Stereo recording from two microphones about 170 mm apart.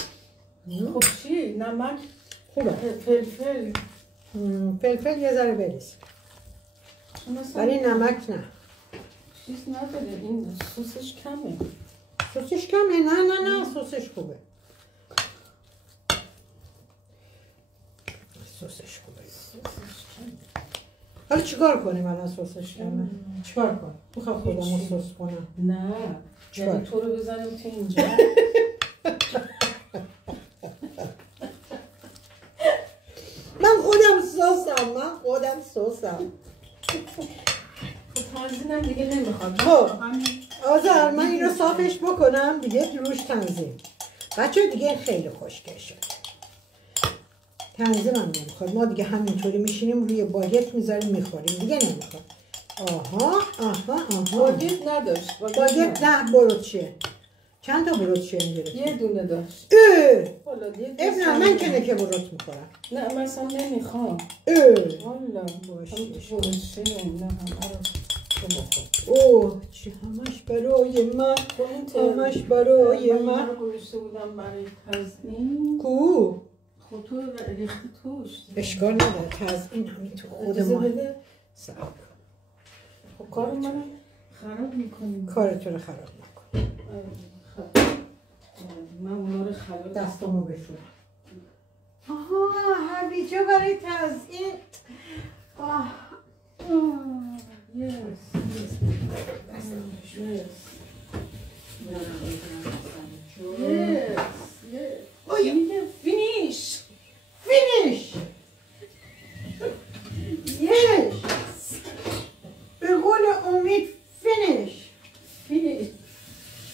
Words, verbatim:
خوشی نمک خوبه. فلفل فلفل یه ذره بریز ولی نمک نه. چیز نداره این سسش کمه. سسش کمه؟ نه نه نه سسش خوبه. سسش خوبه. سسش کمه. حالا چیکار کنیم الان سسش کمه؟ چیکار کنیم؟ میخوام خودمو سس کنم. نه. یعنی تو رو بزنم تو اینجا. من خودم سسم. من خودم سسم. تنظیمم دیگه نمیخواد. خب آذر من این رو صافش بکنم دیگه روش تنظیم. بچه دیگه خیلی خوشگل شد. تنظیمم نمیخواد. ما دیگه همینطوری میشینیم روی باگت میذاریم میخوریم دیگه نمیخواد. آها آها آها باگت نداشت. باگت نه برو چیه؟ چند تا بروت چیه میگیره؟ یه دونه داشت. اه اب نه من کنه که بروت میخورم. نه مثلا نمیخوام. اه والا باشه باشه نه همه رو اوه چی همش برای من همش برای من رو گوشته بودم برای تزیین کو خود تو ریختی توش اشکال نداره تزیین همینطور خود ما صعب خب کار منو خراب میکنیم کارتو رو خراب نکن من اونا رو خراب دستامو بشورم آها هویجه برای تزیین آه yes yes yes yes finish finish yes به قول امید finish finish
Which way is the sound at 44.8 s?
Centre (ahead or behind).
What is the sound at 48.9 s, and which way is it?
Speech, centre (ahead or behind).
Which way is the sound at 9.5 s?
Centre (ahead or behind).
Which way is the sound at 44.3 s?
Centre (ahead or behind).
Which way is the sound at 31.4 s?
Centre (ahead or behind).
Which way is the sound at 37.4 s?
Centre (ahead or behind).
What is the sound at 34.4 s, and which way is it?
Dishes, centre (ahead or behind).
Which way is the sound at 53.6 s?
Centre (ahead or behind).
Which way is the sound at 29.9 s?
Centre (ahead or behind).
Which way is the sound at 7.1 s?
Centre (ahead or behind).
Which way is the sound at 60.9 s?
Centre (ahead or behind).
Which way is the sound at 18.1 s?
Centre (ahead or behind).